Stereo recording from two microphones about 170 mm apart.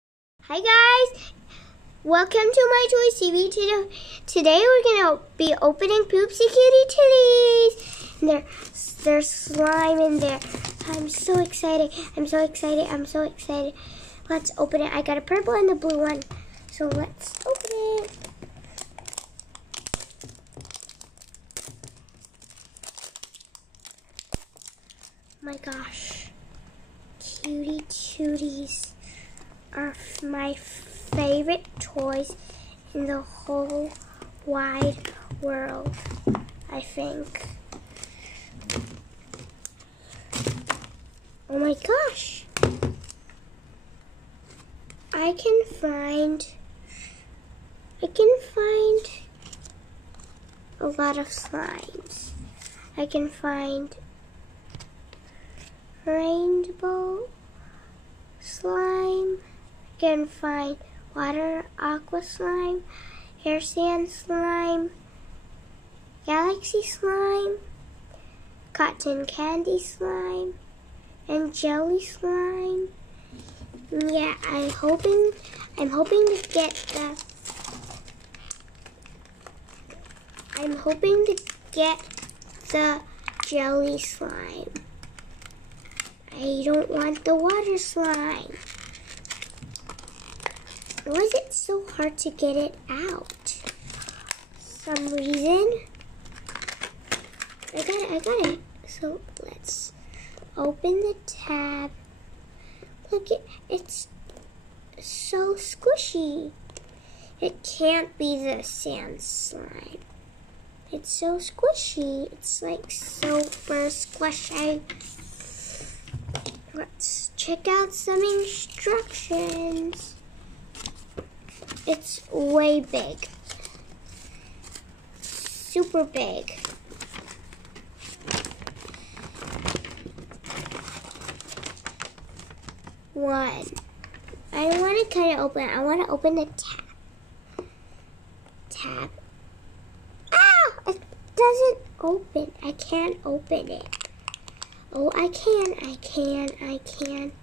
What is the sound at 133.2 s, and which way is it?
Speech, 30° right (ahead or behind).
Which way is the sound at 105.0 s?
40° right (ahead or behind).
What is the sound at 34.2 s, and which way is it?
A child's voice, 15° right (ahead or behind).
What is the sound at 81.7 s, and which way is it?
A child's voice, 40° right (ahead or behind).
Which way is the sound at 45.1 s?
35° right (ahead or behind).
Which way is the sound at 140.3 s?
30° right (ahead or behind).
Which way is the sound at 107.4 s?
40° right (ahead or behind).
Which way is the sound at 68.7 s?
10° right (ahead or behind).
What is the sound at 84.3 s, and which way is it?
Computer keyboard, 40° right (ahead or behind).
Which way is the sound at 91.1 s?
40° right (ahead or behind).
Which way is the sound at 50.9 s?
25° right (ahead or behind).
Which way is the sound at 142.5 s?
35° right (ahead or behind).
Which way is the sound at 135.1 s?
35° right (ahead or behind).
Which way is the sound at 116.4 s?
40° right (ahead or behind).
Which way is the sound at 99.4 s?
40° right (ahead or behind).